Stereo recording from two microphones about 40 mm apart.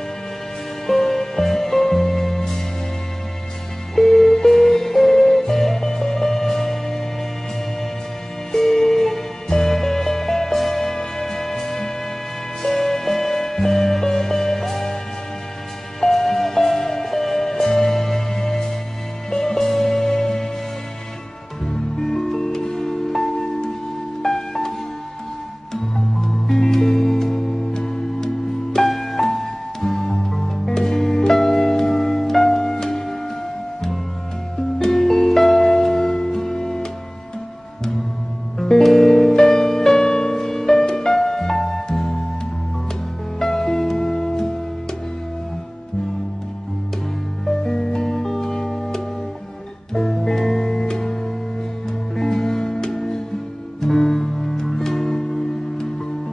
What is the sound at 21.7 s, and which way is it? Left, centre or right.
Music, centre.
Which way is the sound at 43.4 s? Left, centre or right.
Centre.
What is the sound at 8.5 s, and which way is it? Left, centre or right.
Music, centre.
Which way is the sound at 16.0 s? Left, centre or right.
Centre.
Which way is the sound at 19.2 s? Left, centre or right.
Centre.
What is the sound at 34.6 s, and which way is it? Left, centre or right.
Music, centre.